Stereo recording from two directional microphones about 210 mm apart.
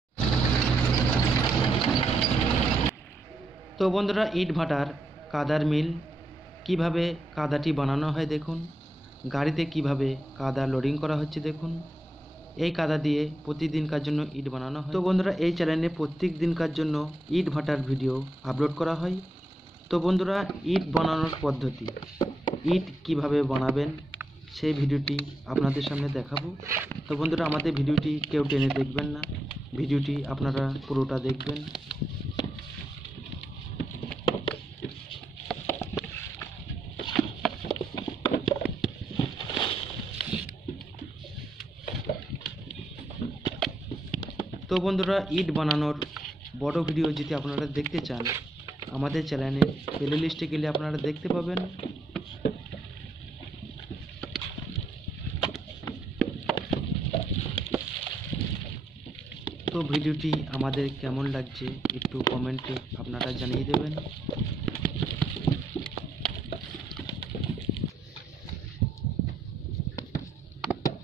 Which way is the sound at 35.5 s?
10° left (ahead or behind).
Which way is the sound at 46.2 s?
Centre (ahead or behind).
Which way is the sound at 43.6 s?
Centre (ahead or behind).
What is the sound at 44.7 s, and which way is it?
Speech, centre (ahead or behind).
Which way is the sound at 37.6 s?
20° left (ahead or behind).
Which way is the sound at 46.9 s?
Centre (ahead or behind).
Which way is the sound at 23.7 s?
Centre (ahead or behind).